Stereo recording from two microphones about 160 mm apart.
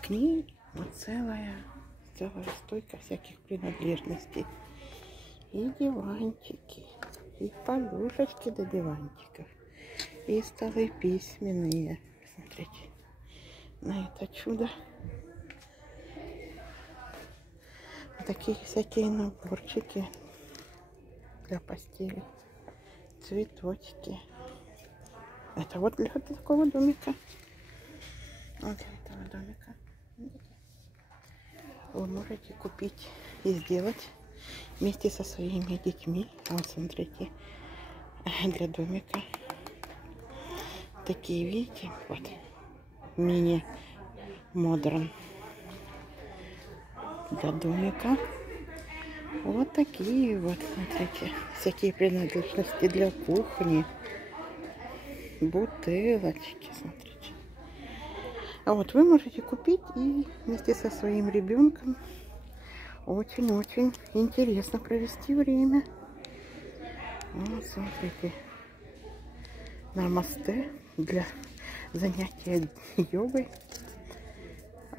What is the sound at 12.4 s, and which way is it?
Speech, 10° right (ahead or behind).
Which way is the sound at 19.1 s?
15° left (ahead or behind).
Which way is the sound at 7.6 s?
10° left (ahead or behind).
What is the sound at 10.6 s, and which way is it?
Speech, centre (ahead or behind).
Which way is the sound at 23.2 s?
5° left (ahead or behind).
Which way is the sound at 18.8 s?
35° right (ahead or behind).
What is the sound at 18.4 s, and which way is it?
Speech, 30° right (ahead or behind).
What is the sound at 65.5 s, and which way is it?
A woman's voice, 10° left (ahead or behind).